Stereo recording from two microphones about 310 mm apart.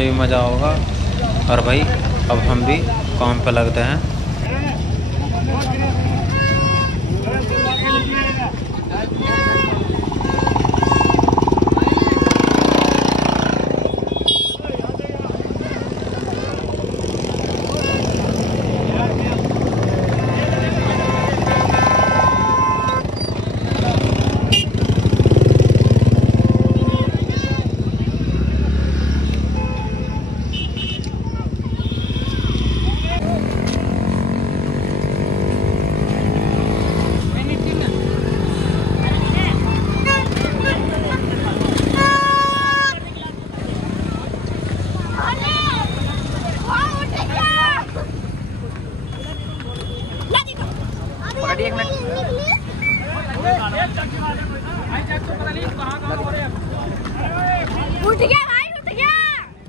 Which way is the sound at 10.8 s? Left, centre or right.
Centre.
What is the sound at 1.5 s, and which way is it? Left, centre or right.
Speech, centre.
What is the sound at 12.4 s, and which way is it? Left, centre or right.
Engine, centre.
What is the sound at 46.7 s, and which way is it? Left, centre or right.
Vehicle, centre.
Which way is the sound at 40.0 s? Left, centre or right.
Right.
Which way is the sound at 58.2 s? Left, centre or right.
Centre.